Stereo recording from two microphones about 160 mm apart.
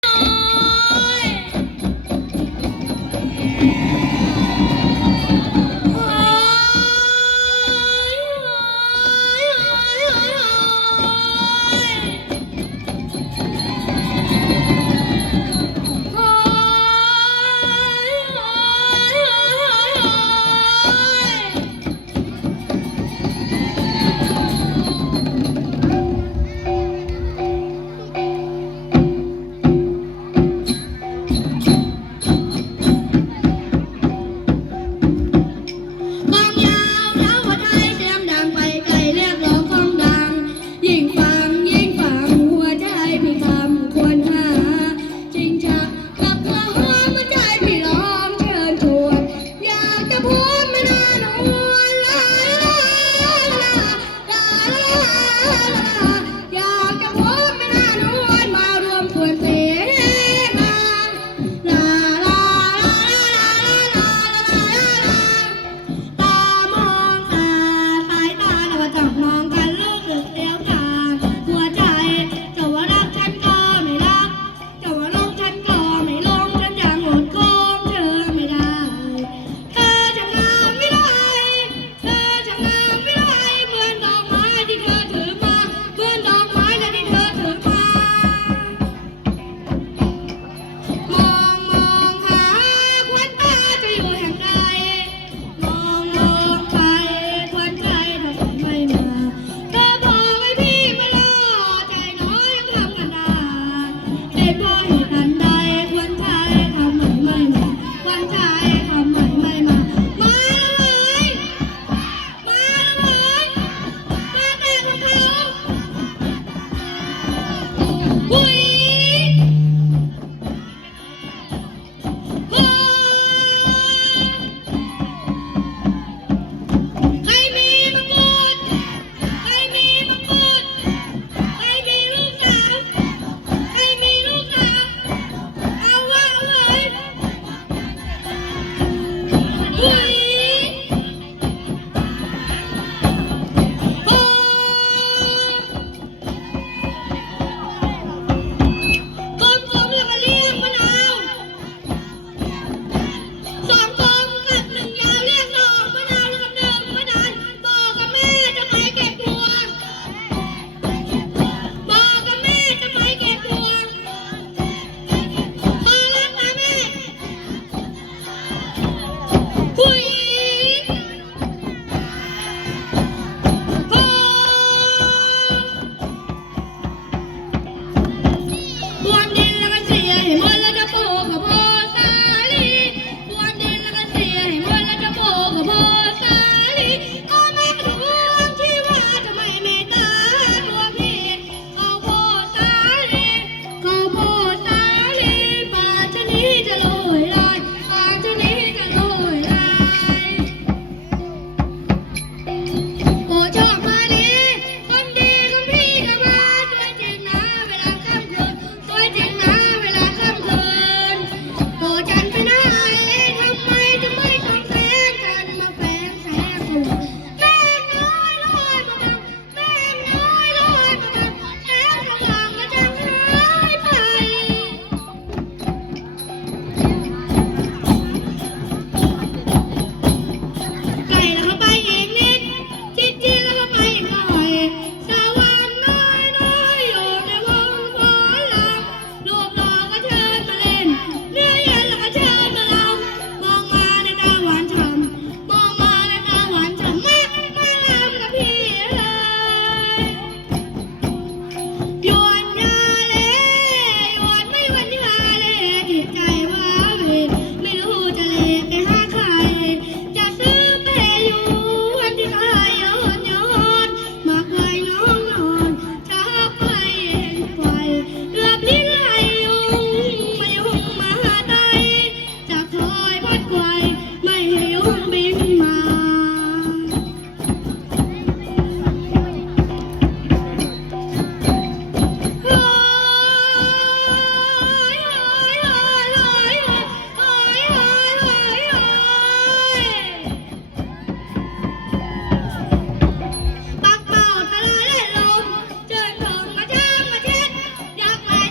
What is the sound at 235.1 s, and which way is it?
Music, 50° left (ahead or behind).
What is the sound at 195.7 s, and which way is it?
Child singing, 40° left (ahead or behind).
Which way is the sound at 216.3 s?
20° left (ahead or behind).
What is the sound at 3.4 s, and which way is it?
Music, 35° left (ahead or behind).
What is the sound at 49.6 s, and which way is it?
Child singing, 30° left (ahead or behind).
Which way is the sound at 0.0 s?
35° left (ahead or behind).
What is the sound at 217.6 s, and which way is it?
Music, 50° left (ahead or behind).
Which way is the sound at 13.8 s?
35° left (ahead or behind).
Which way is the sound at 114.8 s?
45° left (ahead or behind).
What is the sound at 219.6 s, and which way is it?
Music, 50° left (ahead or behind).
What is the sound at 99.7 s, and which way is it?
Music, 40° left (ahead or behind).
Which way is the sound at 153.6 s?
40° left (ahead or behind).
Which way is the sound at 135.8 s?
50° left (ahead or behind).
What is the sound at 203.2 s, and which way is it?
Music, 55° left (ahead or behind).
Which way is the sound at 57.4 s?
35° left (ahead or behind).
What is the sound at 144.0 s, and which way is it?
Child singing, 45° left (ahead or behind).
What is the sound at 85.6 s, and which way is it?
Music, 45° left (ahead or behind).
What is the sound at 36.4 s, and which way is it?
Music, 40° right (ahead or behind).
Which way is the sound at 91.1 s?
45° left (ahead or behind).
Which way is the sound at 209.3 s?
50° left (ahead or behind).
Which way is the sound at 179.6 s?
45° left (ahead or behind).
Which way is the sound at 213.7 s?
55° left (ahead or behind).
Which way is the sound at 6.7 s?
35° left (ahead or behind).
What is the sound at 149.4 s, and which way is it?
Music, 40° left (ahead or behind).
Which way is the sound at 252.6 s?
45° left (ahead or behind).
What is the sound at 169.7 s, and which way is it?
Music, 45° left (ahead or behind).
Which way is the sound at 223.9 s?
60° left (ahead or behind).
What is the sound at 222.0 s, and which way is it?
Children playing, 55° left (ahead or behind).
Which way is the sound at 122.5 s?
40° left (ahead or behind).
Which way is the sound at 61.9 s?
35° left (ahead or behind).